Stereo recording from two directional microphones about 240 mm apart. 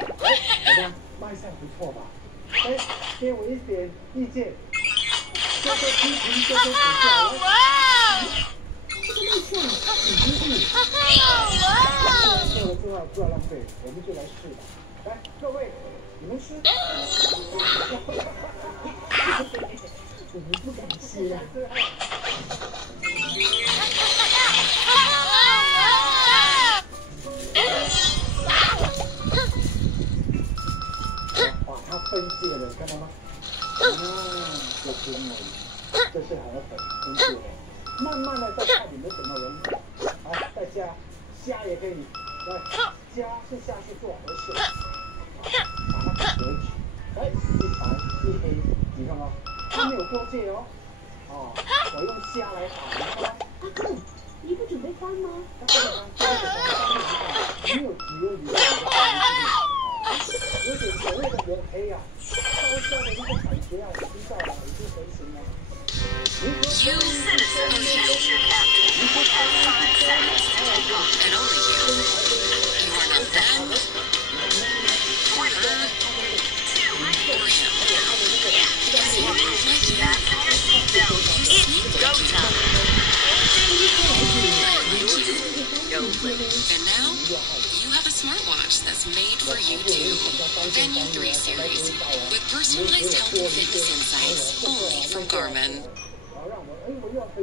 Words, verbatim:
哎，怎么样？卖相不错吧？哎，给我一点意见。多多批评，多多指教。哇！这个卖相很优异。哇！做了之后不要浪费，我们就来试吧。来，各位，你们吃。我们不敢吃啊。把它分解了，看到吗？啊，有多美！这是河粉，分解了。慢慢的再看你们怎么融合。好，再加虾也可以。来，虾是下去做合适。把它合起。哎，一白一黑，你看吗？它没有过界哦。哦，我用虾来打，你看吗？阿公，你不准备翻吗？不准翻，这个翻没有只有你的有点所谓的原黑啊，烧焦的那个感觉啊，我知道了，已经成型了。You citizens captured captain. You have five seconds to take off, and only you. You are not done. Order two for him. Yes, you can lift fasten your seatbelt. It's go time. Go lift. And now, you have a smartwatch that's made for you too. Venue three series with personalized health and fitness insights only from Garmin.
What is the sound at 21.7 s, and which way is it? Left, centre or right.
Squeal, centre.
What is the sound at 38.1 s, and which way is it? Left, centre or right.
Speech, centre.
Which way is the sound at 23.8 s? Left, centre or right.
Centre.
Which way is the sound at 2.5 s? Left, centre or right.
Centre.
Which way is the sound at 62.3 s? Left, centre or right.
Centre.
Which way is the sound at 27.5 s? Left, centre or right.
Centre.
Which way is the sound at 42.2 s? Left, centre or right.
Centre.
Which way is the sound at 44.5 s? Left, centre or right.
Centre.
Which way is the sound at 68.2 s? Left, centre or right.
Centre.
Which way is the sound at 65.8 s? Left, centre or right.
Centre.